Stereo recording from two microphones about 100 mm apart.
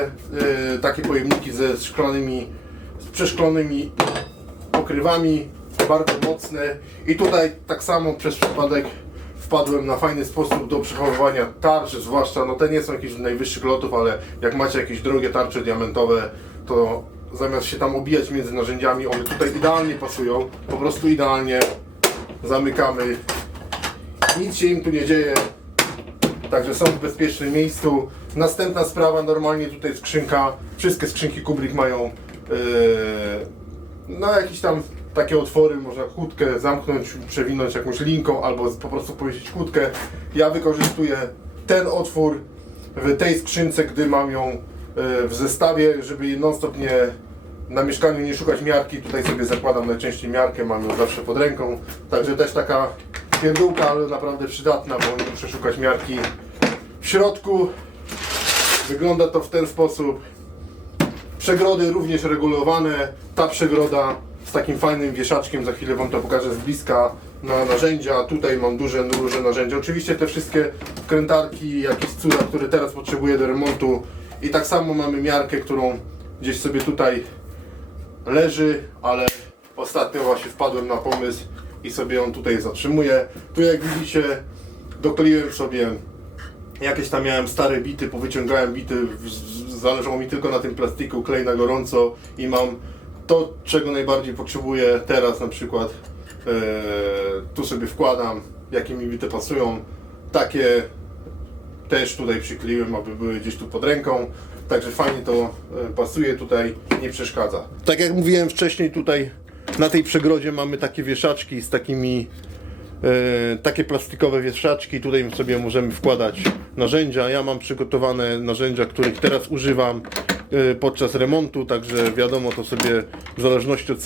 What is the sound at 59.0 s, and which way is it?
Speech, 10° right (ahead or behind).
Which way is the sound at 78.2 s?
15° right (ahead or behind).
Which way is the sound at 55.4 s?
15° right (ahead or behind).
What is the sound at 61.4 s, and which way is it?
Speech, 15° right (ahead or behind).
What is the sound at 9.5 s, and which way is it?
Speech, 10° right (ahead or behind).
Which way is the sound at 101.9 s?
15° right (ahead or behind).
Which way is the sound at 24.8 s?
15° right (ahead or behind).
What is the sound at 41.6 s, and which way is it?
Speech, 20° right (ahead or behind).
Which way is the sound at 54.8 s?
5° left (ahead or behind).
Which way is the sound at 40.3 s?
20° right (ahead or behind).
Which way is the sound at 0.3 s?
10° right (ahead or behind).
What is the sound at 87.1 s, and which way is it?
Speech, 15° right (ahead or behind).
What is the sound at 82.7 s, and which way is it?
Speech, 15° right (ahead or behind).